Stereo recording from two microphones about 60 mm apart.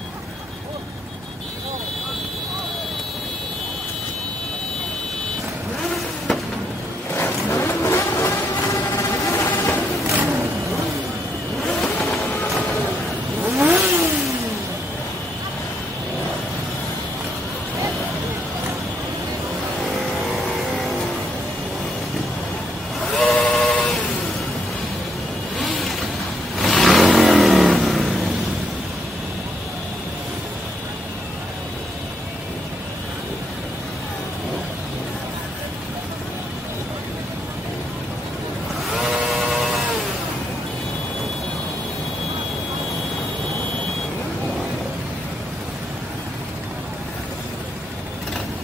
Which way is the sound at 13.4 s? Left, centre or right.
Right.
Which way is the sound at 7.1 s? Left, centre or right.
Left.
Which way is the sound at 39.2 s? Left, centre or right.
Centre.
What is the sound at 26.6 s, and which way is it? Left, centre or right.
Vehicle, centre.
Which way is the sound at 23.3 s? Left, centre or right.
Centre.